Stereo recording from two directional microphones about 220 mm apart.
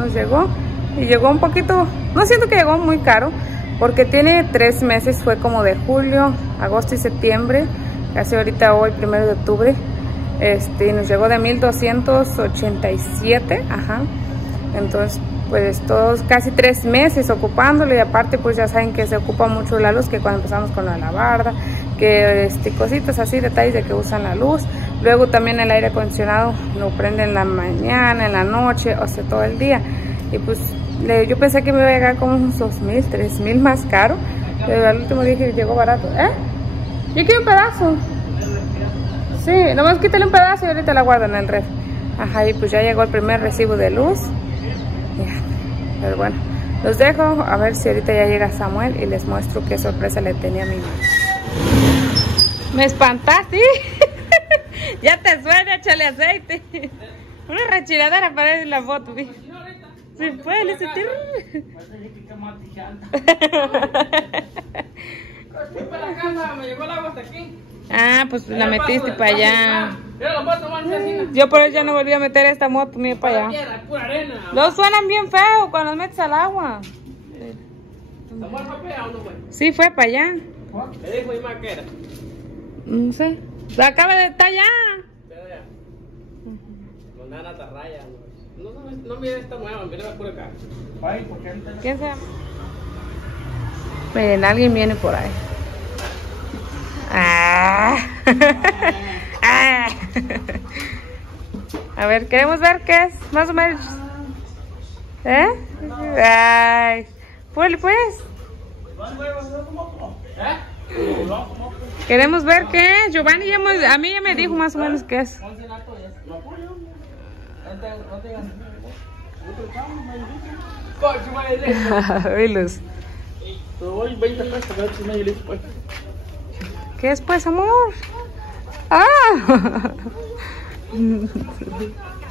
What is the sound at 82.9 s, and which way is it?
A woman's voice, 30° right (ahead or behind).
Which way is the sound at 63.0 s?
15° right (ahead or behind).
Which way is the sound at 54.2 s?
15° right (ahead or behind).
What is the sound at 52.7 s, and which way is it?
Speech, 15° right (ahead or behind).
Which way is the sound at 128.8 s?
5° right (ahead or behind).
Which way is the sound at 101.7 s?
5° right (ahead or behind).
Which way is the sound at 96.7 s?
Centre (ahead or behind).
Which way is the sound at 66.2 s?
Centre (ahead or behind).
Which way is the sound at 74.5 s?
15° right (ahead or behind).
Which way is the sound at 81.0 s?
Centre (ahead or behind).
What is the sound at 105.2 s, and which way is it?
A woman's voice, 5° right (ahead or behind).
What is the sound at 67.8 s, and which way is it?
Speech, 20° right (ahead or behind).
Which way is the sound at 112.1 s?
15° right (ahead or behind).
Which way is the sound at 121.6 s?
Centre (ahead or behind).